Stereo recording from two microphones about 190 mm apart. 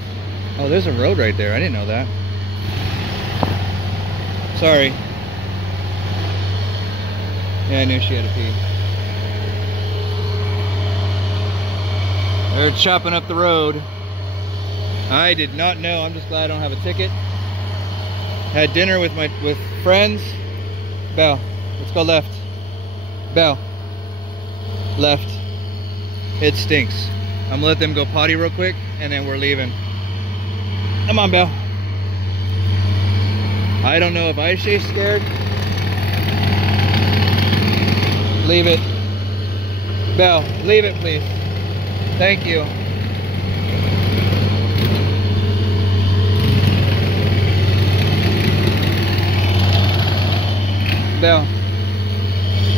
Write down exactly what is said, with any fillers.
Oh, there's a road right there. I didn't know that. Sorry. Yeah, I knew she had to pee. They're chopping up the road. I did not know. I'm just glad I don't have a ticket. Had dinner with my with friends. Bell. Let's go left. Bell. Left. It stinks. I'm gonna let them go potty real quick and then we're leaving. Come on, Bell. I don't know if Aisha's scared. Leave it. Bell, leave it, please. Thank you. Bell.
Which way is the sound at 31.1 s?
35° right (ahead or behind).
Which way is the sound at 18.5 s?
45° right (ahead or behind).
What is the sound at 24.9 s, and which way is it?
Speech, 40° right (ahead or behind).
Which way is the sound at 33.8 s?
50° right (ahead or behind).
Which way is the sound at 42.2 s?
55° right (ahead or behind).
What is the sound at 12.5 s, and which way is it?
Speech, 30° right (ahead or behind).